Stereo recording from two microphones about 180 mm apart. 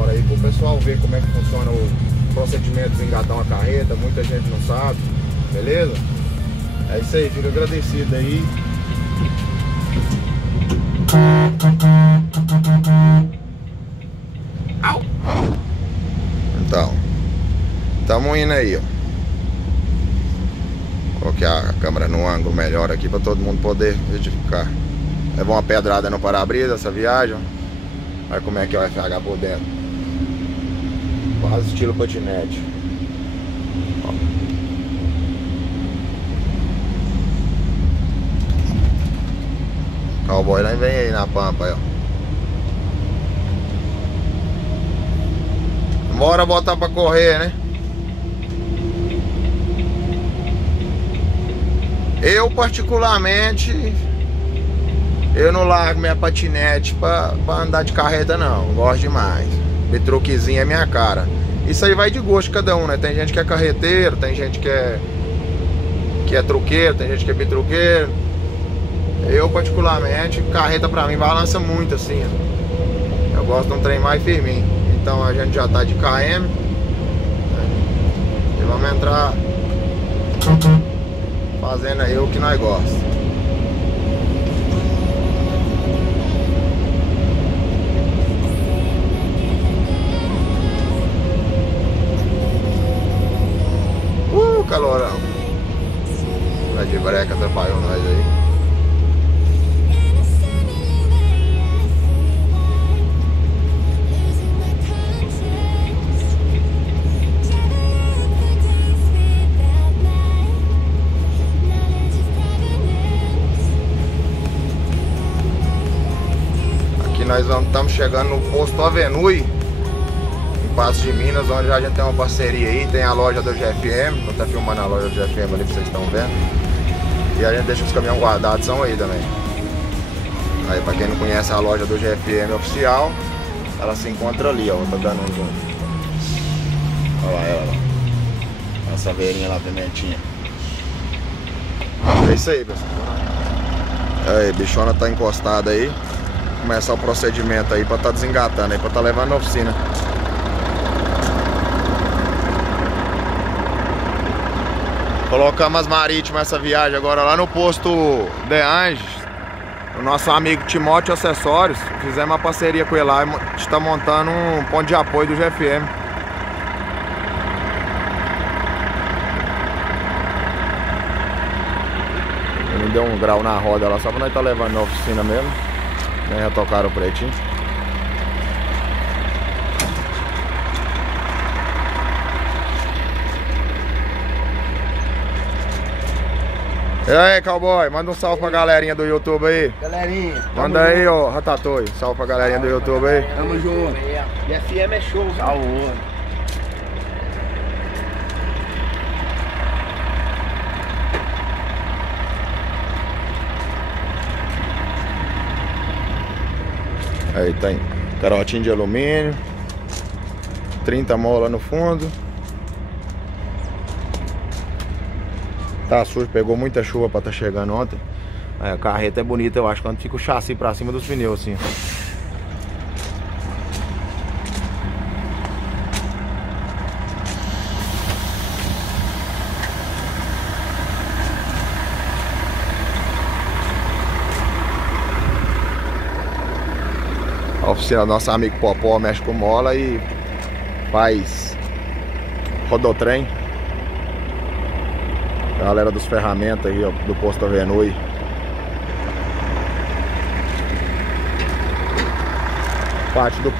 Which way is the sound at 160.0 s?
Centre (ahead or behind).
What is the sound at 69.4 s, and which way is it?
Speech, 10° left (ahead or behind).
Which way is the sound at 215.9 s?
5° right (ahead or behind).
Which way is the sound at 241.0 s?
Centre (ahead or behind).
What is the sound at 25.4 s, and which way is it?
Speech, centre (ahead or behind).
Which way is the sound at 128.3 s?
10° left (ahead or behind).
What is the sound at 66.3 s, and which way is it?
Speech, 5° left (ahead or behind).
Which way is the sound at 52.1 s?
10° left (ahead or behind).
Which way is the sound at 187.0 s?
5° left (ahead or behind).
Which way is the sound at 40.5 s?
10° left (ahead or behind).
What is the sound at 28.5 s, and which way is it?
Speech, 25° right (ahead or behind).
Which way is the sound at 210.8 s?
Centre (ahead or behind).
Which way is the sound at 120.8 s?
5° left (ahead or behind).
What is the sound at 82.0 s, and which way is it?
Speech, 15° left (ahead or behind).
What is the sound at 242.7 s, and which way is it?
Speech, 5° right (ahead or behind).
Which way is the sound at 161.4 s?
5° right (ahead or behind).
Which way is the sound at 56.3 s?
10° left (ahead or behind).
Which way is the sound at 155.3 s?
5° left (ahead or behind).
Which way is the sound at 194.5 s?
45° right (ahead or behind).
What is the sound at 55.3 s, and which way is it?
Speech, 5° left (ahead or behind).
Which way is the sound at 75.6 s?
5° left (ahead or behind).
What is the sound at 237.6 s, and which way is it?
Speech, 5° left (ahead or behind).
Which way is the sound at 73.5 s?
5° left (ahead or behind).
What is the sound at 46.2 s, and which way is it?
Speech, 10° left (ahead or behind).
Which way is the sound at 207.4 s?
Centre (ahead or behind).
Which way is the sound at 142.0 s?
Centre (ahead or behind).